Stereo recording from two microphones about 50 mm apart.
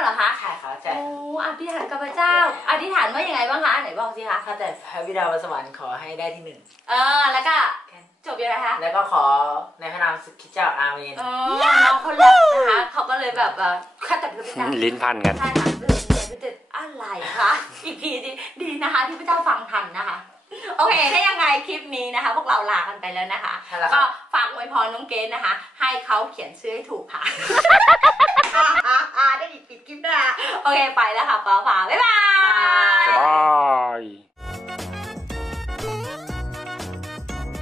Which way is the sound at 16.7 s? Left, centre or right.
Centre.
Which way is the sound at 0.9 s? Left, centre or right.
Centre.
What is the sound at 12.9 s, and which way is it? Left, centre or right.
A woman's voice, centre.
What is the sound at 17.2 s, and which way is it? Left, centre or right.
Speech, centre.